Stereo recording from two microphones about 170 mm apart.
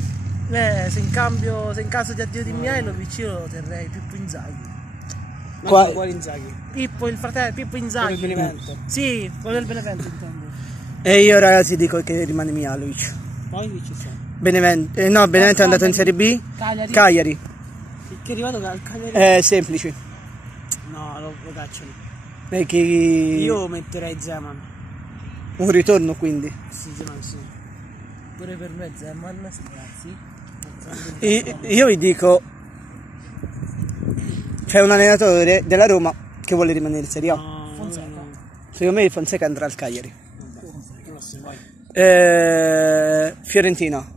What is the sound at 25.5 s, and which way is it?
Speech, 10° right (ahead or behind).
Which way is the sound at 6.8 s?
10° left (ahead or behind).